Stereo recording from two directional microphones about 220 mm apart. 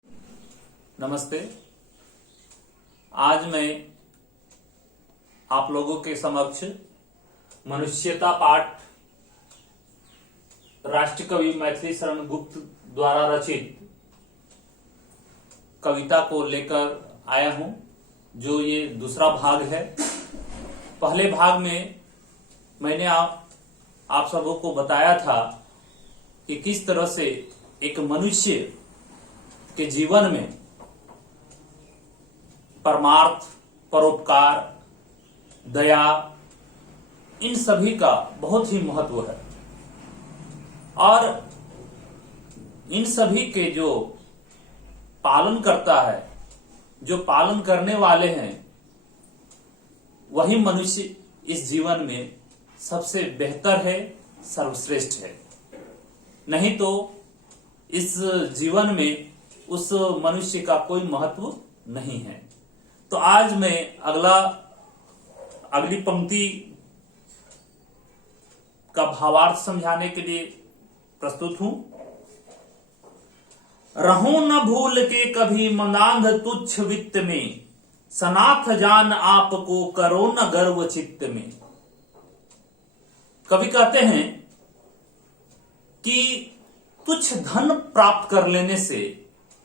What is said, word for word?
नमस्ते। आज मैं आप लोगों के समक्ष मनुष्यता पाठ राष्ट्र कवि मैथिली शरण गुप्त द्वारा रचित कविता को लेकर आया हूं, जो ये दूसरा भाग है। पहले भाग में मैंने आप आप सबों को बताया था कि किस तरह से एक मनुष्य के जीवन में परमार्थ, परोपकार, दया, इन सभी का बहुत ही महत्व है और इन सभी के जो पालन करता है, जो पालन करने वाले हैं, वही मनुष्य इस जीवन में सबसे बेहतर है, सर्वश्रेष्ठ है। नहीं तो इस जीवन में उस मनुष्य का कोई महत्व नहीं है। तो आज मैं अगला अगली पंक्ति का भावार्थ समझाने के लिए प्रस्तुत हूं। रहूं न भूल के कभी मदांध तुच्छ वित्त में, सनाथ जान आपको करो न गर्व चित्त में। कवि कहते हैं कि तुच्छ धन प्राप्त कर लेने से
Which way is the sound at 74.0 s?
15° right (ahead or behind).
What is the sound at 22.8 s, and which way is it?
Speech, 20° right (ahead or behind).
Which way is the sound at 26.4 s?
15° right (ahead or behind).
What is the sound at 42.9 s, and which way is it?
Speech, 15° right (ahead or behind).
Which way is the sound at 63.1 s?
15° right (ahead or behind).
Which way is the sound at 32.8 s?
15° right (ahead or behind).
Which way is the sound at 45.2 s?
15° right (ahead or behind).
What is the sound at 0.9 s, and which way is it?
A man's voice, 15° right (ahead or behind).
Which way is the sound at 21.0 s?
15° right (ahead or behind).